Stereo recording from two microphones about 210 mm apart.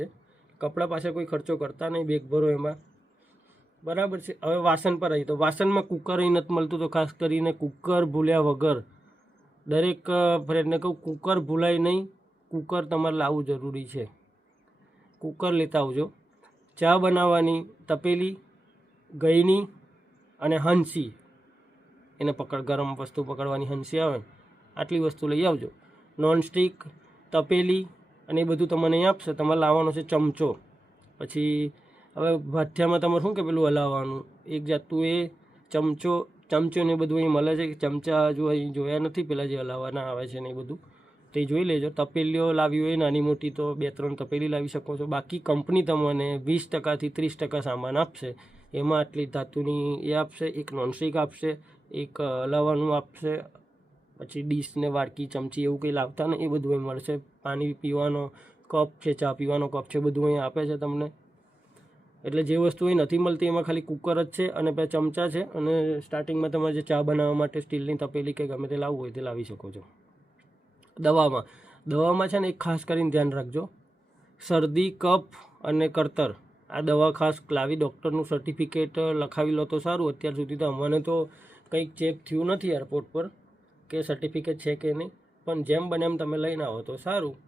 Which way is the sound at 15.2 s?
5° right (ahead or behind).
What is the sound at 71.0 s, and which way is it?
Speech, 5° right (ahead or behind).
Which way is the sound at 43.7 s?
5° right (ahead or behind).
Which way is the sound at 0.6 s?
5° right (ahead or behind).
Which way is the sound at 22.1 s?
5° right (ahead or behind).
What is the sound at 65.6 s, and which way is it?
Speech, centre (ahead or behind).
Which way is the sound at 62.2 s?
5° right (ahead or behind).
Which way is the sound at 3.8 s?
10° right (ahead or behind).